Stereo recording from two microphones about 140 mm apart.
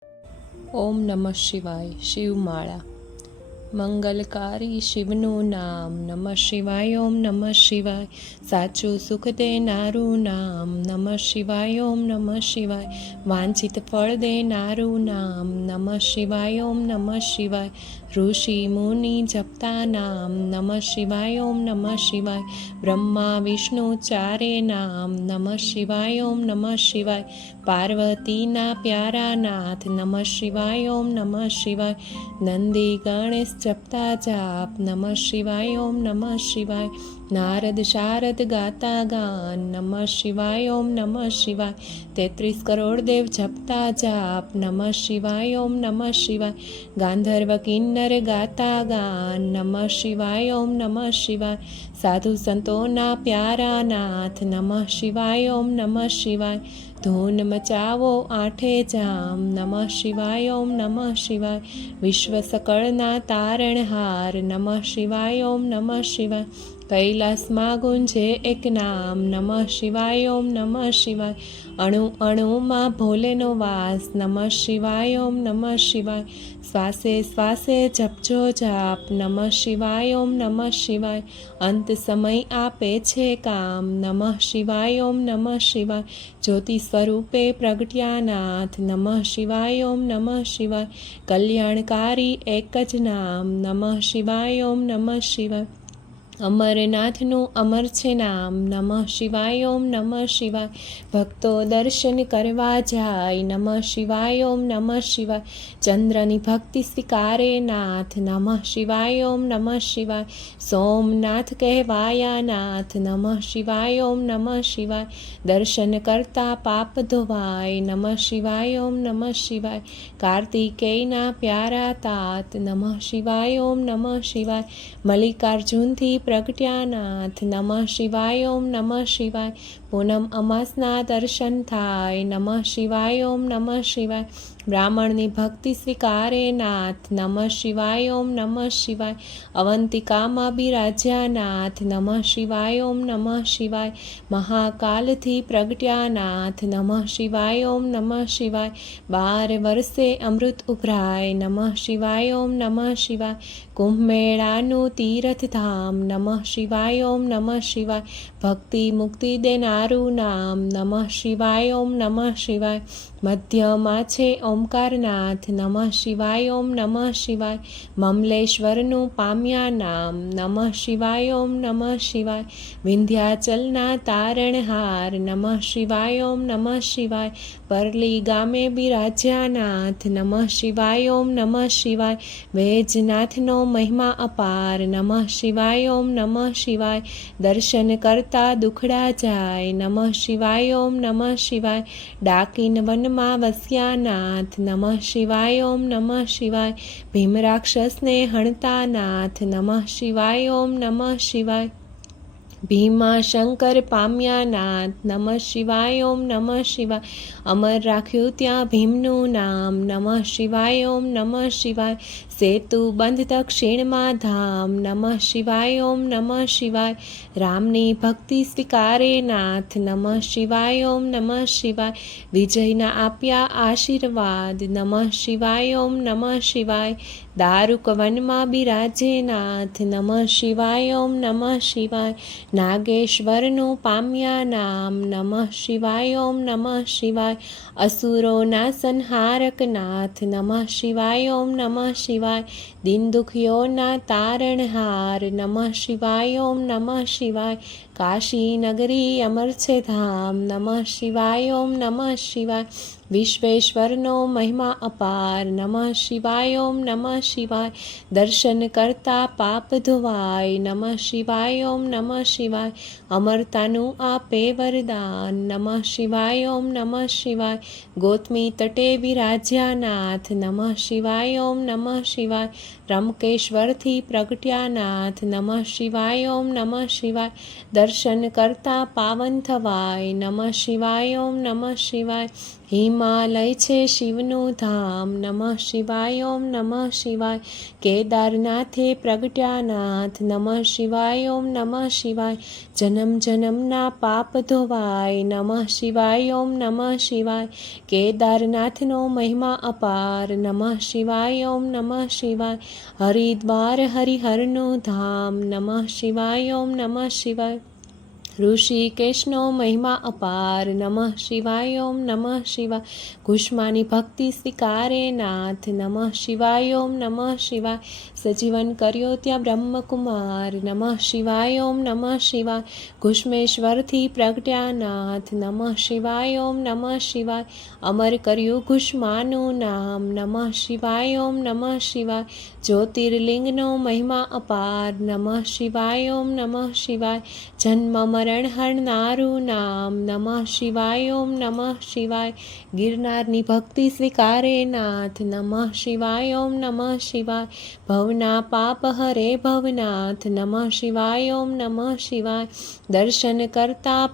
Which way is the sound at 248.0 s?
45° left (ahead or behind).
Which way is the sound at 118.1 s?
40° left (ahead or behind).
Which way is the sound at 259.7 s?
45° left (ahead or behind).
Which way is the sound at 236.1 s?
40° left (ahead or behind).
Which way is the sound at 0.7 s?
35° left (ahead or behind).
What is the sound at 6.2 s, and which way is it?
Speech, 45° left (ahead or behind).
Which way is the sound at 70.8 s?
45° left (ahead or behind).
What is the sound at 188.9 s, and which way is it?
A woman's voice, 55° left (ahead or behind).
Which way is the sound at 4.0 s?
30° left (ahead or behind).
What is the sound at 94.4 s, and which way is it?
A woman's voice, 50° left (ahead or behind).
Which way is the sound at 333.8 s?
45° left (ahead or behind).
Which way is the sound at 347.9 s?
40° left (ahead or behind).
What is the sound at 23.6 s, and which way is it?
Music, 45° left (ahead or behind).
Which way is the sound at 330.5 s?
40° left (ahead or behind).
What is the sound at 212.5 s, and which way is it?
A woman's voice, 55° left (ahead or behind).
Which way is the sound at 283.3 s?
45° left (ahead or behind).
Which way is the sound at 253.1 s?
40° left (ahead or behind).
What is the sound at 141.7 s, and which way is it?
Speech, 45° left (ahead or behind).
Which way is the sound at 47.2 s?
45° left (ahead or behind).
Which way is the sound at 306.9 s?
35° left (ahead or behind).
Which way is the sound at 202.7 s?
60° left (ahead or behind).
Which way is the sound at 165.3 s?
45° left (ahead or behind).